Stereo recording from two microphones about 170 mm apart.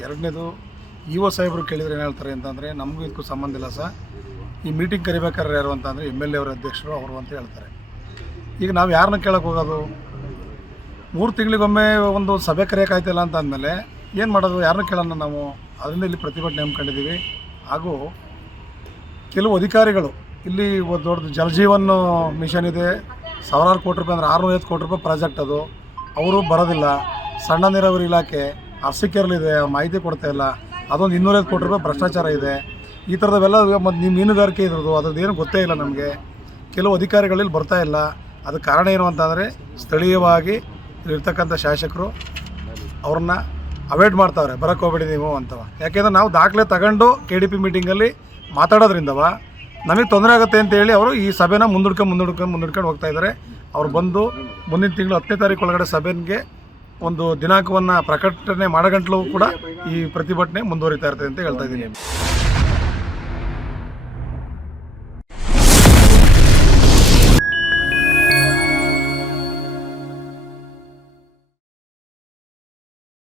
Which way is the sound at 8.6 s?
10° left (ahead or behind).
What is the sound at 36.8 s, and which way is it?
A man's voice, 20° left (ahead or behind).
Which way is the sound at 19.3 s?
15° left (ahead or behind).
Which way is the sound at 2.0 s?
10° left (ahead or behind).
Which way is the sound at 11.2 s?
10° left (ahead or behind).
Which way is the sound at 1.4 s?
Centre (ahead or behind).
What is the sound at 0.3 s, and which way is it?
Speech, 10° left (ahead or behind).